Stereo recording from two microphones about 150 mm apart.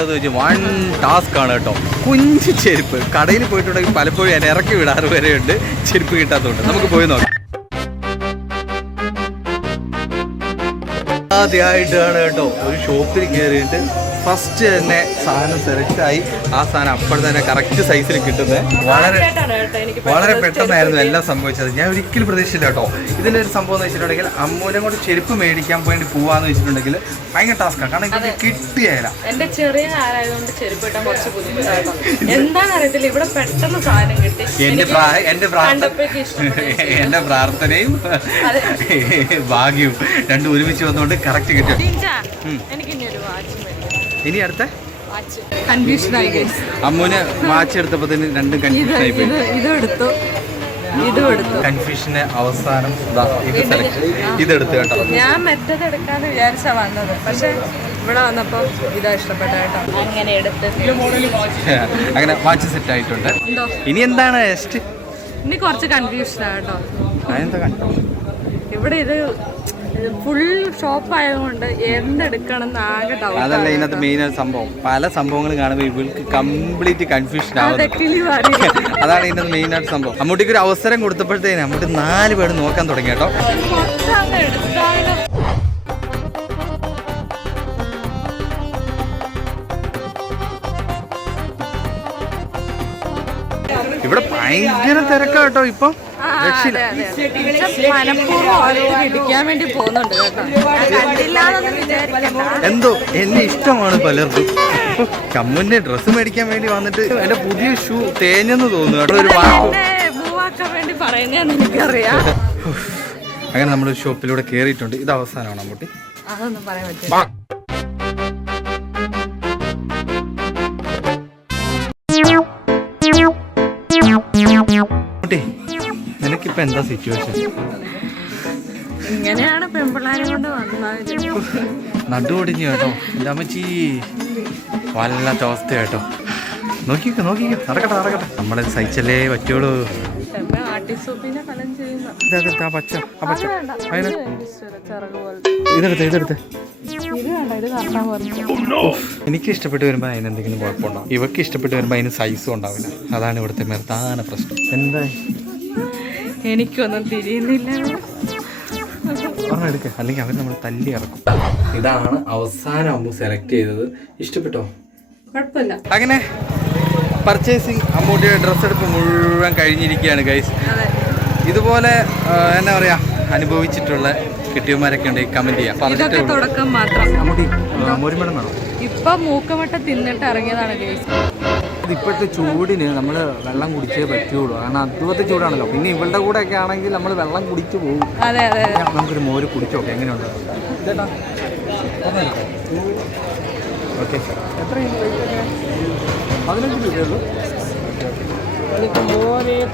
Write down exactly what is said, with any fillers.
One task ആണ് കേട്ടോ. കുഞ്ഞു ചെരുപ്പ് കടയിൽ പോയിട്ടുണ്ടെങ്കിൽ പലപ്പോഴും ഞാൻ ഇറക്കി വിടാറ് വരെയുണ്ട് ചെരുപ്പ് കിട്ടാത്തതുകൊണ്ട്. നമുക്ക് പോയി നോക്കാം. ആദ്യമായിട്ടാണ് കേട്ടോ ഒരു ഷോപ്പിൽ കയറിയിട്ട് ഫസ്റ്റ് തന്നെ സാധനം സെലക്ട് ആയി ആ സാധനം അപ്പോൾ തന്നെ കറക്റ്റ് സൈസിൽ കിട്ടുന്നത്. വളരെ വളരെ പെട്ടെന്നായിരുന്നു എല്ലാം സംഭവിച്ചത്. ഞാൻ ഒരിക്കലും പ്രതീക്ഷിച്ചില്ല കേട്ടോ. ഇതിൻ്റെ ഒരു സംഭവം എന്ന് വെച്ചിട്ടുണ്ടെങ്കിൽ അമ്മൂനെ കൊണ്ട് ചെരുപ്പ് മേടിക്കാൻ വേണ്ടി പോവാന്ന് വെച്ചിട്ടുണ്ടെങ്കിൽ ഭയങ്കര ടാസ്ക്കാണ്. കാരണം ഇത് കിട്ടിയല്ല. എന്റെ ചെറിയ ആരായതുകൊണ്ട് ചെരുപ്പ് കിട്ടാൻ കുറച്ച് ബുദ്ധിമുട്ടായിരുന്നു. എന്താണെന്ന് അറിയത്തില്ല, ഇവിടെ പെട്ടെന്ന് സാധനം കിട്ടി. എന്റെ എന്റെ എന്റെ പ്രാർത്ഥനയും ഭാഗ്യവും രണ്ടും ഒരുമിച്ച് വന്നുകൊണ്ട് കറക്റ്റ് കിട്ടി. ഇനി അടുത്ത അമ്മൂന് വാച്ച് എടുത്തപ്പോ തന്നെ രണ്ടും കൺഫ്യൂഷൻ ആയി പോയി. കൺഫ്യൂഷന് അവസാനം ഇതെടുത്ത് കേട്ടോ. ഞാൻ മറ്റത് എടുക്കാന്ന് വിചാരിച്ചാ വന്നത്, പക്ഷെ ഇവിടെ വന്നപ്പോ ഇതാ ഇഷ്ടപ്പെട്ട കേട്ടോ. അങ്ങനെ എടുത്ത് അങ്ങനെ വാച്ച് സെറ്റ് ആയിട്ടുണ്ട്. ഇനി എന്താണ് നെക്സ്റ്റ്? ഇനി കുറച്ച് കൺഫ്യൂഷൻ ആട്ടോ. കൺഫ്യൂഷൻ ഇവിടെ ഇത് ഫുൾ ഷോപ്പ് ആയതുകൊണ്ട് എന്തെടുക്കണം എന്ന് ആകെ ഡൗട്ട്. അതല്ല ഇതിനകത്ത് മെയിൻ സംഭവം. പല സംഭവങ്ങൾ കാണുമ്പോൾ ഇവൾക്ക് കംപ്ലീറ്റ് കൺഫ്യൂഷൻ ആവും. അതാണ് ഇതിനകത്ത് മെയിൻ ആയിട്ട് സംഭവം. അമ്മൂട്ടിക്ക് ഒരു അവസരം കൊടുത്തപ്പോഴത്തേന് അമ്മൂട്ടി നാല് പേര് നോക്കാൻ തുടങ്ങി കേട്ടോ. ഇവിടെ ഭയങ്കര തിരക്കാ കേട്ടോ. ഇപ്പൊ എന്തോ എന്നെ ഇഷ്ടമാണ് പലർക്കും. കമ്മുന്റെ ഡ്രസ്സ് മേടിക്കാൻ വേണ്ടി വന്നിട്ട് എന്റെ പുതിയ ഷൂ തേഞ്ഞെന്ന് തോന്നുന്നു കേട്ടോ. ഒരു എനിക്കറിയാം. അങ്ങനെ നമ്മൾ ഷോപ്പിലൂടെ കേറിയിട്ടുണ്ട്. ഇത് അവസാനമാണ് അമ്മൂട്ടി. അതൊന്നും പറയാൻ പറ്റില്ല. നിനക്കിപ്പോ എന്താ സിറ്റുവേഷൻ? ഇങ്ങനെയാണ് പെൺപിള്ളാരെ കൊണ്ട് വന്നത്. നടുവൊടിഞ്ഞു കേട്ടോ. എൻ്റെ അമ്മച്ചി വല്ലാത്ത അവസ്ഥ കേട്ടോ. നോക്കിക്കോ നോക്കിക്കോ, നടക്കട്ടെ നടക്കട്ടെ. നമ്മളെ സഹിച്ചല്ലേ പറ്റുള്ളൂ. ഇതെടുത്ത് ആ പച്ച ആ പച്ച ഇതെടുത്ത് ഇതെടുത്ത് എനിക്ക് ഇഷ്ടപ്പെട്ട് വരുമ്പോൾ അതിന് എന്തെങ്കിലും കുഴപ്പമുണ്ടാവും. ഇവക്ക് ഇഷ്ടപ്പെട്ട് വരുമ്പോൾ അതിന് സൈസും ഉണ്ടാവില്ല. അതാണ് ഇവിടുത്തെ പ്രധാന പ്രശ്നം. എന്താ എനിക്കൊന്നും തിരിയുന്നില്ല. എടുക്ക, അല്ലെങ്കിൽ അവർ നമ്മൾ തല്ലി ഇറക്കും. ഇതാണ് അവസാനം അമ്മു സെലക്ട് ചെയ്തത്. ഇഷ്ടപ്പെട്ടോ? കുഴപ്പമില്ല. അങ്ങനെ പർച്ചേസിങ് അമ്മൂട്ടിയുടെ ഡ്രസ്സ് എടുപ്പ് മുഴുവൻ കഴിഞ്ഞിരിക്കുകയാണ് ഗൈസ്. ഇതുപോലെ എന്താ പറയാ അനുഭവിച്ചിട്ടുള്ള കിട്ടിയമാരൊക്കെ ഉണ്ട് കമന്റ് ചെയ്യാം. തുടക്കം മാത്രം. ഇപ്പൊ മൂക്കമട്ട തിന്നിട്ട് ഇറങ്ങിയതാണ് ഗൈസ്. ഇപ്പോഴത്തെ ചൂടിന് നമ്മൾ വെള്ളം കുടിച്ചേ പറ്റുള്ളൂ. കാരണം അതുപോലത്തെ ചൂടാണല്ലോ. പിന്നെ ഇവളുടെ കൂടെ ഒക്കെ ആണെങ്കിൽ നമ്മൾ വെള്ളം കുടിച്ചു പോകും. അതെ അതെ. നമുക്കൊരു മോര് കുടിച്ചോക്കെ എങ്ങനെയുണ്ട്? ഓക്കെ. എത്ര പതിനഞ്ച് രൂപയുള്ളൂ.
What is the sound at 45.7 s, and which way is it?
Speech, 20° left (ahead or behind).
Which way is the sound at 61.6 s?
5° right (ahead or behind).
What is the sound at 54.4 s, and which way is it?
Speech, 5° right (ahead or behind).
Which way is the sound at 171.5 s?
Centre (ahead or behind).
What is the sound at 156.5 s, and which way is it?
Speech, 5° left (ahead or behind).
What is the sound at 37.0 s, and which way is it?
Speech, 20° left (ahead or behind).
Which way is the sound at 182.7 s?
20° left (ahead or behind).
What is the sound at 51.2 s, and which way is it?
Speech, 5° left (ahead or behind).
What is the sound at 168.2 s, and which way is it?
Speech, 15° right (ahead or behind).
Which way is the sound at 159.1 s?
Centre (ahead or behind).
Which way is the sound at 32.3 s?
5° right (ahead or behind).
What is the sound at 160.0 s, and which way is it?
Speech, centre (ahead or behind).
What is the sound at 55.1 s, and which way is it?
A woman's voice, 25° left (ahead or behind).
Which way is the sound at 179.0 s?
10° left (ahead or behind).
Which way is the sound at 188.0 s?
5° left (ahead or behind).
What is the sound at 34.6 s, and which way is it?
Speech, 15° left (ahead or behind).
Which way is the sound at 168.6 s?
25° right (ahead or behind).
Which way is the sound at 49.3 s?
20° left (ahead or behind).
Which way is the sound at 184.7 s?
25° left (ahead or behind).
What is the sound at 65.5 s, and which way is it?
A woman's voice, 15° left (ahead or behind).